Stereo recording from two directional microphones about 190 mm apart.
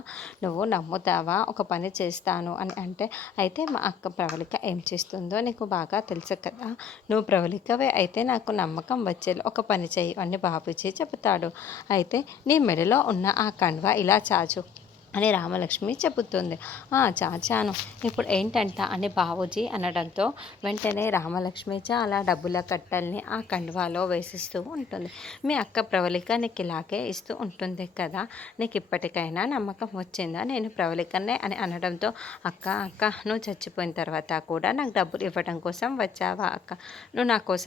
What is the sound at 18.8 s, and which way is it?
A woman's voice, centre (ahead or behind).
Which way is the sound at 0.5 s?
10° left (ahead or behind).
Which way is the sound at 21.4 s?
25° left (ahead or behind).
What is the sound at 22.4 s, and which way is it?
A woman's voice, 15° left (ahead or behind).